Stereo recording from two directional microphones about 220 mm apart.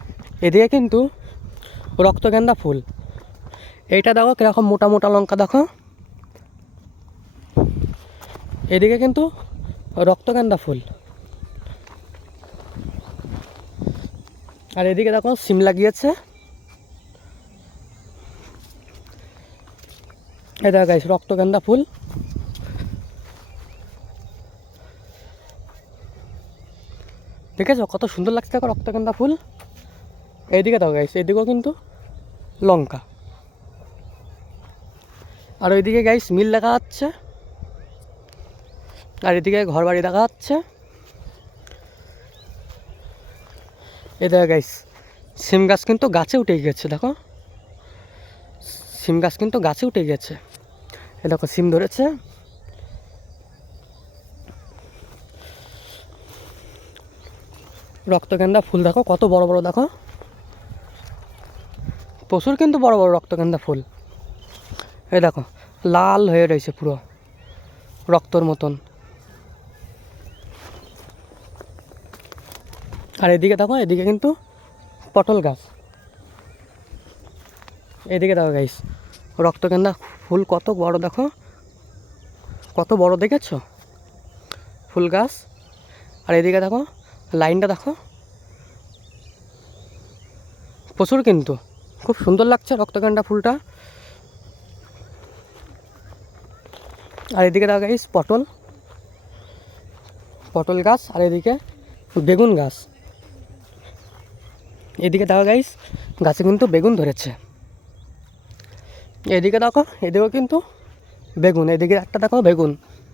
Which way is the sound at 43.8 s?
20° left (ahead or behind).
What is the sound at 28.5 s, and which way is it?
Speech, 15° left (ahead or behind).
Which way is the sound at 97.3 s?
15° left (ahead or behind).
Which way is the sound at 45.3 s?
5° left (ahead or behind).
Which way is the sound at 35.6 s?
20° left (ahead or behind).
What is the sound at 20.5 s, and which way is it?
Speech, 30° left (ahead or behind).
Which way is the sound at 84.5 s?
5° left (ahead or behind).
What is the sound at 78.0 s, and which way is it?
Speech, 30° left (ahead or behind).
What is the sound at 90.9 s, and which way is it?
Speech, centre (ahead or behind).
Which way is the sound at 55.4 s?
25° left (ahead or behind).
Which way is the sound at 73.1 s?
30° left (ahead or behind).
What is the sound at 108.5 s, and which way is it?
Speech, 5° left (ahead or behind).